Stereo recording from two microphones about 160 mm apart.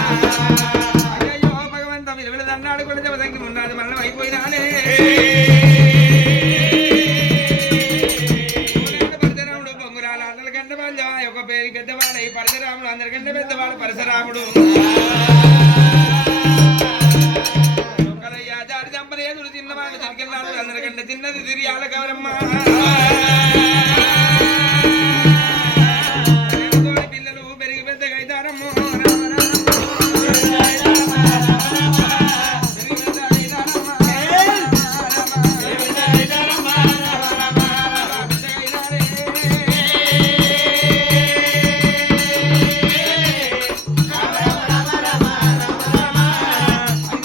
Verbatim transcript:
అయ్యో భగవంత విలువలు దన్నాడు కూడా జపదంకి ఉన్నది మరణం అయిపోయినానే పరశురాముడు బొంగురాలు అందరికంటే వాళ్ళు ఒక పేరు పెద్దవాళ్ళు ఈ పరశురాముడు అందరికంటే పెద్దవాళ్ళు పరశురాముడు ఒక్కలయ్యా జారి చంపలేదు తిన్నవాళ్ళు తిరిగిన్నాడు అందరికంటే తిన్నది తిరియాల గౌరమ్మ పిల్లలు పెరిగి పెద్దగా అవుతారమ్మ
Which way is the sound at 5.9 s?
55° left (ahead or behind).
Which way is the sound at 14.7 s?
80° left.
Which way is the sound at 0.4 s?
15° left (ahead or behind).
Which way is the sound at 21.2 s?
90° left.